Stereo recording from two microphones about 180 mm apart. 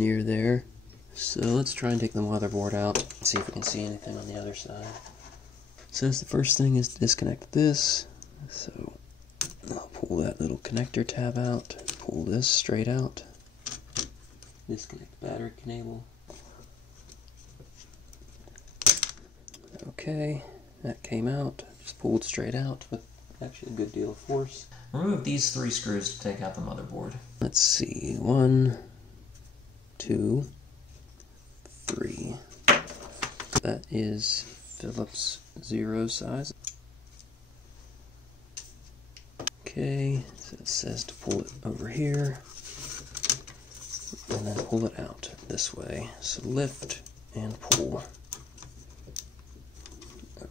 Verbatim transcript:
here there. So let's try and take the motherboard out and see if we can see anything on the other side. So the first thing is to disconnect this. So I'll pull that little connector tab out, pull this straight out, disconnect the battery cable. Okay, that came out, just pulled straight out with actually a good deal of force. Remove these three screws to take out the motherboard. Let's see, one, two, three. That is Phillips zero size. Okay, so it says to pull it over here, and then pull it out this way. So lift and pull.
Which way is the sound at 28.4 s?
15° left (ahead or behind).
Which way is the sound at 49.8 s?
15° left (ahead or behind).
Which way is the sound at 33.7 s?
5° right (ahead or behind).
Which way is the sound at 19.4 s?
5° right (ahead or behind).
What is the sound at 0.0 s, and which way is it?
Speech, 10° left (ahead or behind).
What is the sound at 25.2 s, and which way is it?
Speech, centre (ahead or behind).